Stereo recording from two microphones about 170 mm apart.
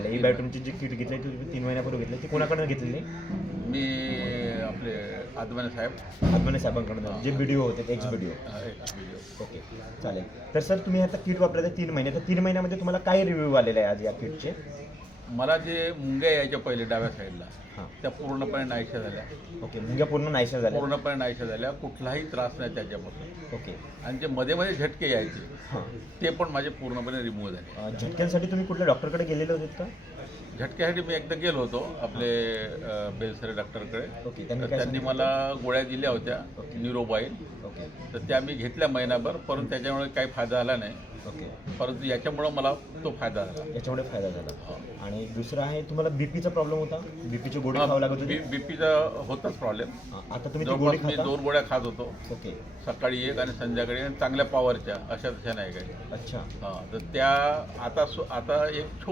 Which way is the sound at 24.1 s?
15° right (ahead or behind).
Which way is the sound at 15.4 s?
15° right (ahead or behind).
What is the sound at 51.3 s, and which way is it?
A man's voice, 5° right (ahead or behind).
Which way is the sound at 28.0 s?
20° left (ahead or behind).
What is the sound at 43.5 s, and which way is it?
A man's voice, 20° left (ahead or behind).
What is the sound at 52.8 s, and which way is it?
A man's voice, 5° right (ahead or behind).